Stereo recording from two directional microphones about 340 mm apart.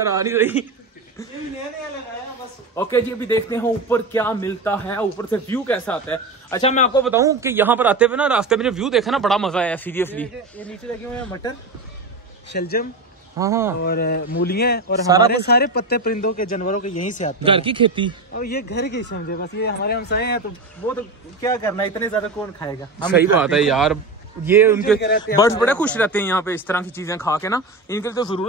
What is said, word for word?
आ नहीं रही। Okay okay जी, अभी देखते हैं ऊपर क्या मिलता है, ऊपर से व्यू कैसा आता है। अच्छा मैं आपको बताऊं कि यहाँ पर आते हुए ना रास्ते में जो व्यू देखा ना बड़ा मजा आया सीरियसली। ये नीचे लगे हुए हैं मटर, शलजम, हाँ हाँ और मूलियां और हमारे सारे पत्ते परिंदों के जानवरों के यहीं से आते हैं। घर की खेती और ये घर की समझे, बस ये हमारे हमसाए हैं तो वो तो क्या करना, इतने ज्यादा कौन खाएगा। सही बात है यार, ये उनके बर्ड्स बड़े खुश रहते हैं यहाँ पे इस तरह की चीजें खा के ना, इनके लिए तो जरूर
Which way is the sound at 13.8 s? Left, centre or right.
Left.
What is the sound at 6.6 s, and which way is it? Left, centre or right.
Speech, centre.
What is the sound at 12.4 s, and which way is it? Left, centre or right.
Speech, left.